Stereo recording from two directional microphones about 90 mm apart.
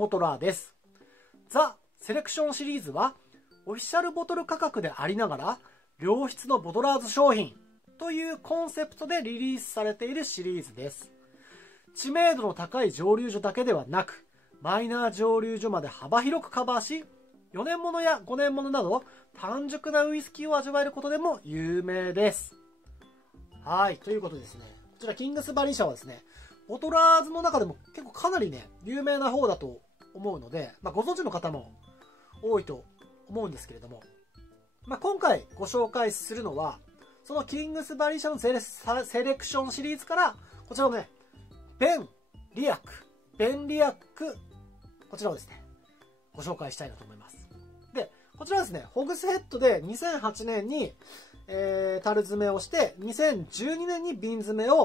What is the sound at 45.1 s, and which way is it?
Speech, 40° left (ahead or behind).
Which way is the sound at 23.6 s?
30° left (ahead or behind).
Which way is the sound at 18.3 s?
20° left (ahead or behind).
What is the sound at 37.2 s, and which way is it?
Speech, 35° left (ahead or behind).